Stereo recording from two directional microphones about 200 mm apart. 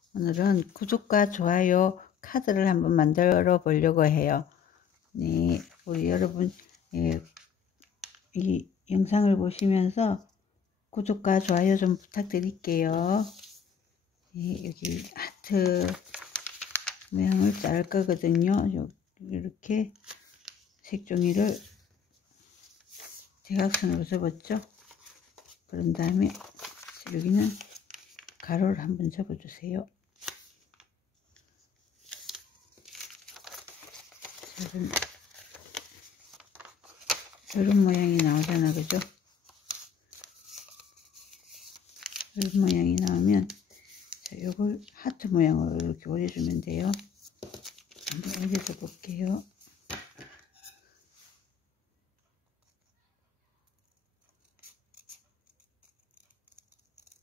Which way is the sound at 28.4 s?
45° left (ahead or behind).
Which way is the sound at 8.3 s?
40° left (ahead or behind).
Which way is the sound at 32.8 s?
Centre (ahead or behind).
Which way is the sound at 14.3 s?
50° left (ahead or behind).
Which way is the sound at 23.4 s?
50° left (ahead or behind).